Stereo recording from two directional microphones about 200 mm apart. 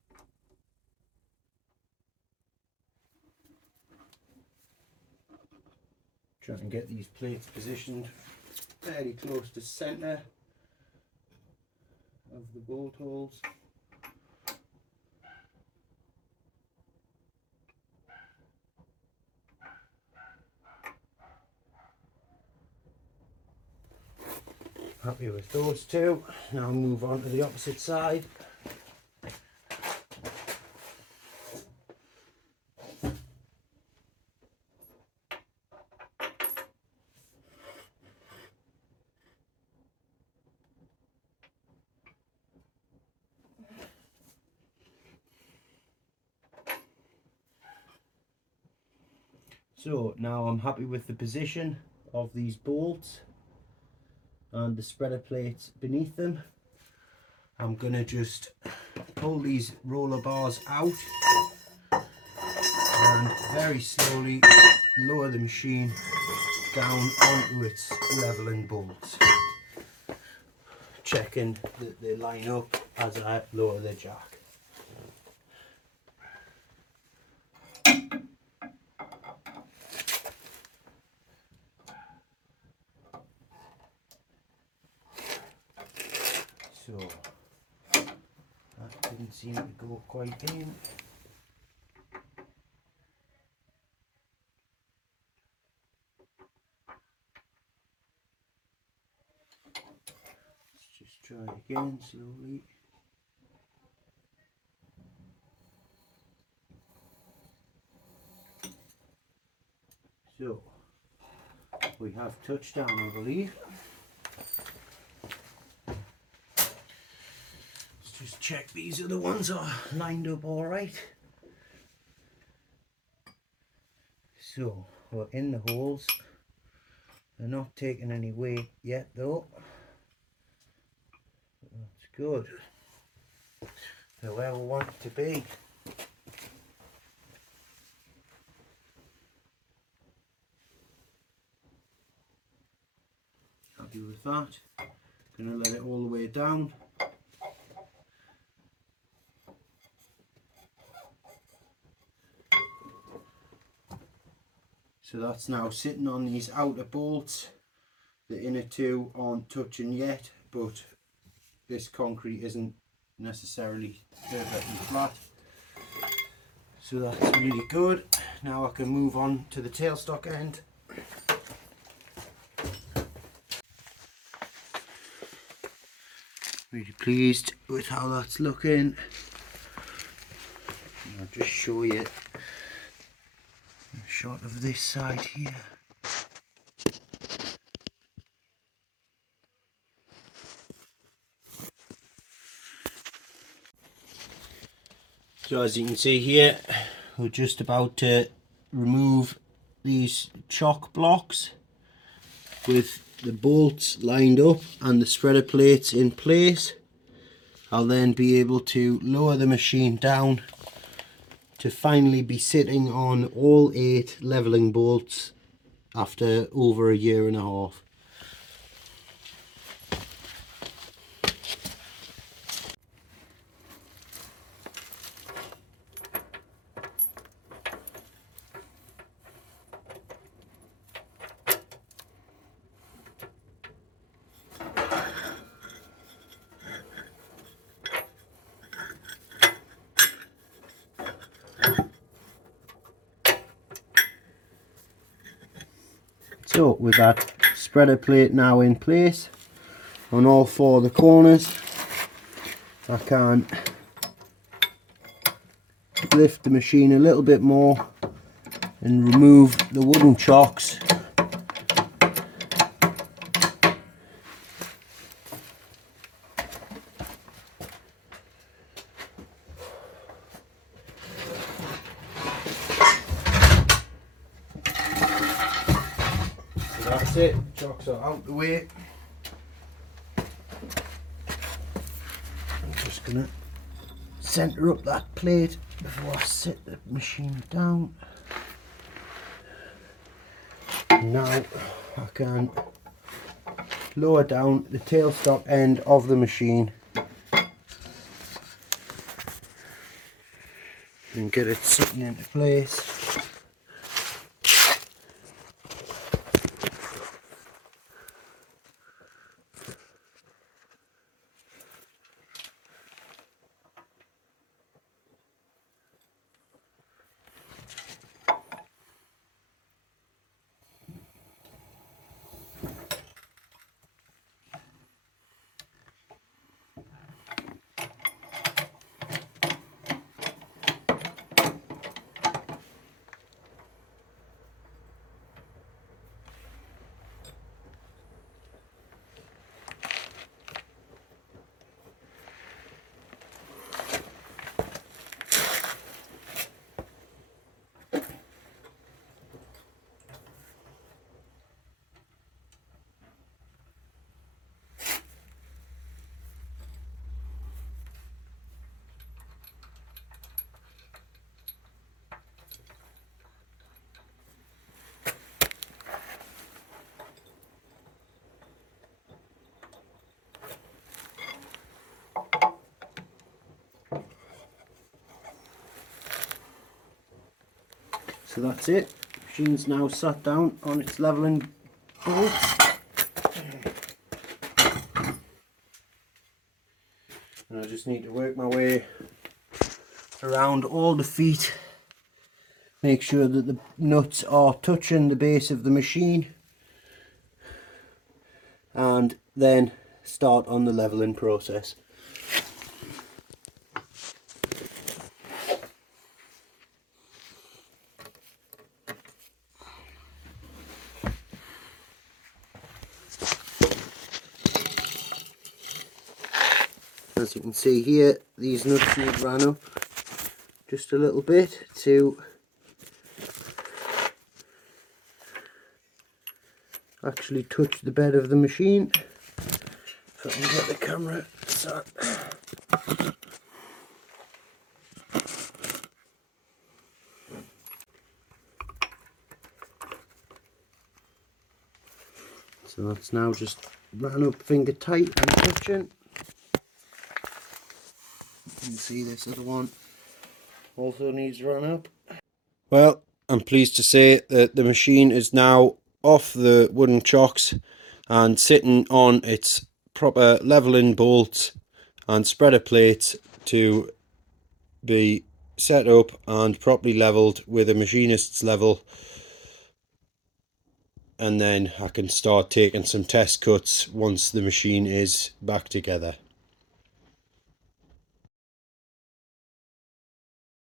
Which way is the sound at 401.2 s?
25° right (ahead or behind).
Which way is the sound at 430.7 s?
Centre (ahead or behind).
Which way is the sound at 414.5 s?
50° right (ahead or behind).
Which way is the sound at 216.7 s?
15° right (ahead or behind).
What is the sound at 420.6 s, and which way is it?
Speech, 10° left (ahead or behind).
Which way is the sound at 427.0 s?
5° left (ahead or behind).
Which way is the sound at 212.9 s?
Centre (ahead or behind).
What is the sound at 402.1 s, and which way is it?
Biting, 45° right (ahead or behind).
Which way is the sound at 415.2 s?
55° right (ahead or behind).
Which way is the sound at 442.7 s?
20° left (ahead or behind).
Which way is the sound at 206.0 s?
25° right (ahead or behind).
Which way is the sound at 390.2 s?
10° right (ahead or behind).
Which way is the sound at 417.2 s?
5° right (ahead or behind).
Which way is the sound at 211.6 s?
25° right (ahead or behind).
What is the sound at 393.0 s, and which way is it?
Speech, 25° right (ahead or behind).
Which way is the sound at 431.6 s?
10° left (ahead or behind).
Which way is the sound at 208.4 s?
25° right (ahead or behind).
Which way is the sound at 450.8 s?
50° right (ahead or behind).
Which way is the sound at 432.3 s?
60° right (ahead or behind).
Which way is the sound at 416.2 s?
25° right (ahead or behind).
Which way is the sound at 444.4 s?
5° left (ahead or behind).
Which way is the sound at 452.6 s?
35° right (ahead or behind).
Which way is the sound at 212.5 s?
10° right (ahead or behind).